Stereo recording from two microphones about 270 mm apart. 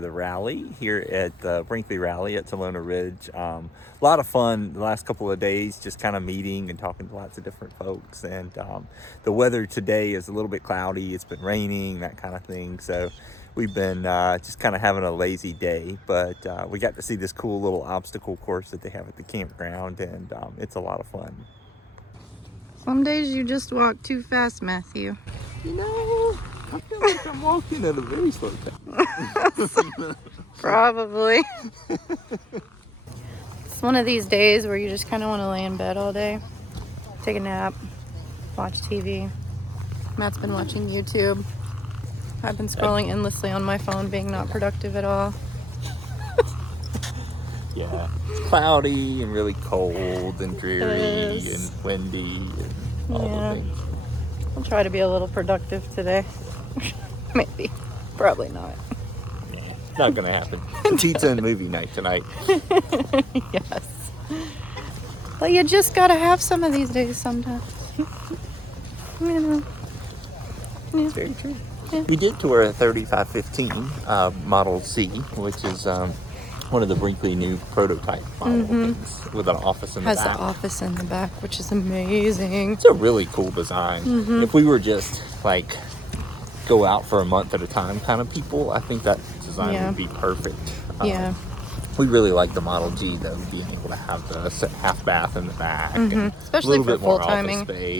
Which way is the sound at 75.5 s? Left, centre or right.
Centre.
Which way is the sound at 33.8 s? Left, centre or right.
Centre.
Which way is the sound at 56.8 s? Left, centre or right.
Centre.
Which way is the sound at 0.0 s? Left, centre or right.
Centre.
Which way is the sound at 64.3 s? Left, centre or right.
Centre.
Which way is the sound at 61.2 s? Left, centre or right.
Centre.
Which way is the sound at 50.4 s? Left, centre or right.
Centre.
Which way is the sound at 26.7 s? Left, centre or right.
Centre.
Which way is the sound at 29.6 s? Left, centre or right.
Centre.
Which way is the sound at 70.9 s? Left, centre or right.
Centre.